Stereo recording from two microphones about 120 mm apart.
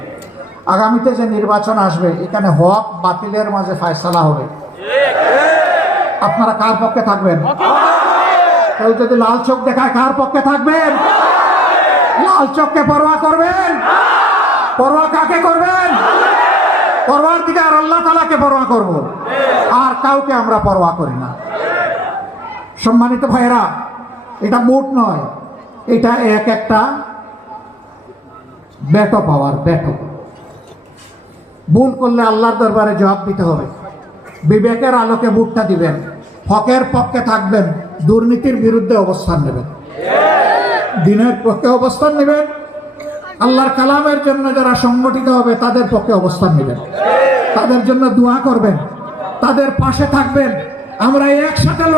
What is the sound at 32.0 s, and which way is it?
A man's voice, 15° right (ahead or behind).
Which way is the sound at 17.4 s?
10° right (ahead or behind).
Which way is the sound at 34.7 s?
15° right (ahead or behind).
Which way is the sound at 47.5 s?
15° right (ahead or behind).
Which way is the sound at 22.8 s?
15° right (ahead or behind).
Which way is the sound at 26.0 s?
15° left (ahead or behind).